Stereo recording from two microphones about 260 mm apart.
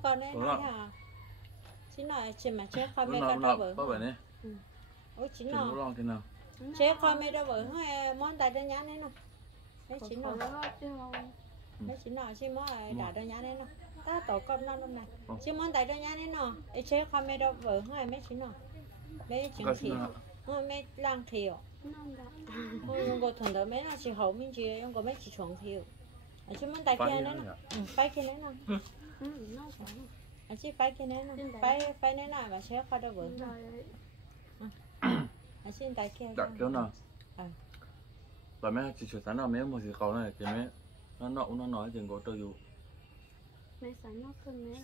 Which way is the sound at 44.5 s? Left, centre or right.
Centre.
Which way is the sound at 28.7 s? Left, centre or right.
Centre.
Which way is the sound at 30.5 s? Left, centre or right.
Right.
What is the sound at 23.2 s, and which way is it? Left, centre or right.
Speech, right.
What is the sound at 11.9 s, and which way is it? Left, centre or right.
A woman's voice, right.